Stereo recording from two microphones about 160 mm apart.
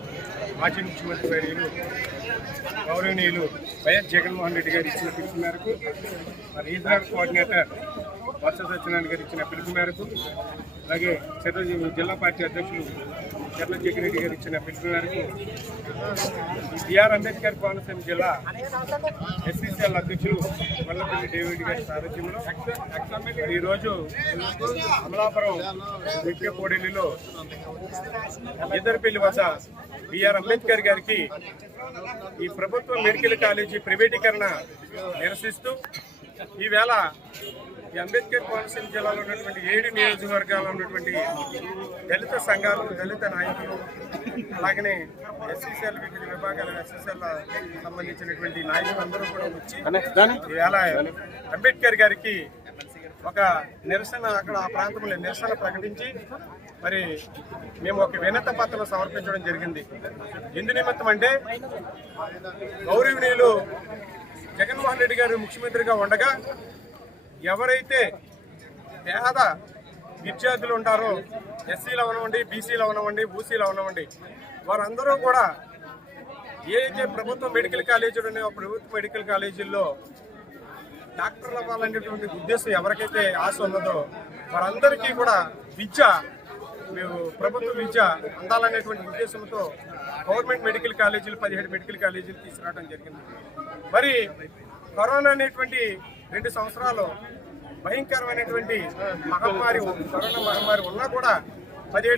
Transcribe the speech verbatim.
మాజీ ముఖ్యమంత్రి వర్యులు గౌరవనీయులు వైఎస్ జగన్మోహన్ రెడ్డి గారు ఇచ్చిన పిలుపు మేరకు, రీజనల్ కోఆర్డినేటర్ బొత్స సత్యనారాయణ గారు ఇచ్చిన పిలుపు మేరకు, అలాగే చిత్ర జిల్లా పార్టీ అధ్యక్షులు చర్ల జగ్గిరెడ్డి గారు ఇచ్చిన పిలుపు మేరకు బిఆర్ అంబేద్కర్ కోనసీమ జిల్లా ఎస్సీసీఎల్ అధ్యక్షులు వల్లపల్లి డేవిడ్ గారి సారథ్యంలో ఈరోజు అమలాపురం నిత్య కోడెలిలో ఇద్దరుపల్లి వద్ద బిఆర్ అంబేద్కర్ గారికి ఈ ప్రభుత్వ మెడికల్ కాలేజీ ప్రైవేటీకరణ నిరసిస్తూ ఈవేళ ఈ అంబేద్కర్ కోనసీమ జిల్లాలో ఉన్నటువంటి ఏడు నియోజకవర్గాల్లో ఉన్నటువంటి దళిత సంఘాలు, దళిత నాయకులు, అలాగనే ఎస్సీసీఎల్ వివిధ విభాగాల ఎస్ఎస్ఎల్ సంబంధించినటువంటి నాయకులు అందరూ కూడా వచ్చి ఈవేళ అంబేద్కర్ గారికి ఒక నిరసన అక్కడ ఆ ప్రాంతంలో నిరసన ప్రకటించి మరి మేము ఒక వినత పత్రం సమర్పించడం జరిగింది. ఎందు నిమిత్తం అంటే గౌరవనీయులు జగన్మోహన్ రెడ్డి గారు ముఖ్యమంత్రిగా ఉండగా ఎవరైతే పేద విద్యార్థులు ఉంటారో, ఎస్సీలో ఉన్నవండి, బీసీలో ఉన్నవండి, ఓసీలో ఉన్నవండి, వారందరూ కూడా ఏదైతే ప్రభుత్వ మెడికల్ కాలేజీలు ఉన్నాయో ప్రభుత్వ మెడికల్ కాలేజీల్లో డాక్టర్లు అవ్వాలనేటువంటి ఉద్దేశం ఎవరికైతే ఆశ ఉన్నదో వారందరికీ కూడా విద్య మేము ప్రభుత్వ విద్య అందాలనేటువంటి ఉద్దేశంతో గవర్నమెంట్ మెడికల్ కాలేజీలు పదిహేడు మెడికల్ కాలేజీలు తీసుకురావడం జరిగింది. మరి కరోనా అనేటువంటి రెండు సంవత్సరాలు భయంకరమైనటువంటి మహమ్మారి, కరోనా మహమ్మారి ఉన్నా కూడా పదిహేడు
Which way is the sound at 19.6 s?
10° left (ahead or behind).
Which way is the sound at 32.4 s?
15° left (ahead or behind).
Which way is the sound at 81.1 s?
Centre (ahead or behind).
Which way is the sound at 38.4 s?
Centre (ahead or behind).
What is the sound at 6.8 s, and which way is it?
Speech, 10° left (ahead or behind).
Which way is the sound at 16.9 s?
5° left (ahead or behind).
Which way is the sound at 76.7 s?
Centre (ahead or behind).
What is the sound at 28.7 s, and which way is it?
A man's voice, 15° left (ahead or behind).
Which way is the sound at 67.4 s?
Centre (ahead or behind).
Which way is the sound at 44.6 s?
5° right (ahead or behind).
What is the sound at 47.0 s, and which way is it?
Speech, centre (ahead or behind).